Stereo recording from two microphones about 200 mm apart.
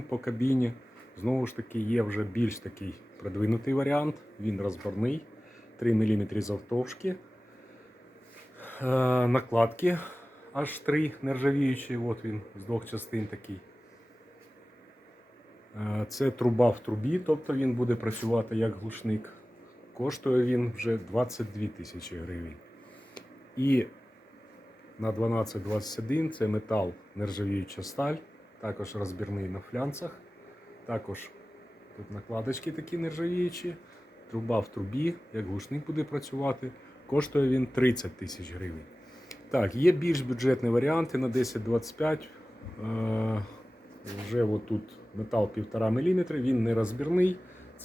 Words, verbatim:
По кабіні, знову ж таки, є вже більш такий продвинутий варіант, він розборний, три міліметри завтовшки, накладки аж три нержавіючі, от він з двох частин такий. Це труба в трубі, тобто він буде працювати як глушник. Коштує він вже двадцять дві тисячі гривень. І на дванадцять двадцять один це метал, нержавіюча сталь, також розбірний на флянцах. Також тут накладочки такі нержавіючі, труба в трубі, як глушник буде працювати. Коштує він тридцять тисяч гривень. Так, є більш бюджетні варіанти на десять двадцять п'ять. Е, вже отут метал півтора міліметри, він не розбірний.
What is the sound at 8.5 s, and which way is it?
Speech, 10° left (ahead or behind).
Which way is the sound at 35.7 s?
Centre (ahead or behind).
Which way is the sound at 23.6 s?
55° left (ahead or behind).